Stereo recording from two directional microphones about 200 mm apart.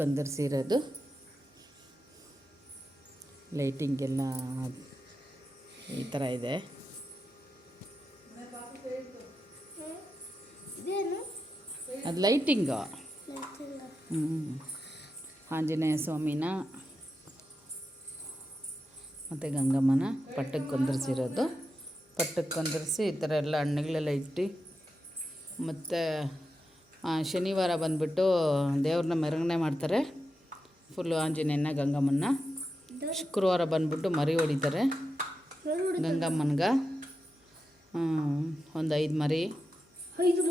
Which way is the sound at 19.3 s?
5° right (ahead or behind).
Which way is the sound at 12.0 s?
20° right (ahead or behind).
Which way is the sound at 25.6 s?
Centre (ahead or behind).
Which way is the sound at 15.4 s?
10° right (ahead or behind).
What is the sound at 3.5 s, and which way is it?
A woman's voice, 15° right (ahead or behind).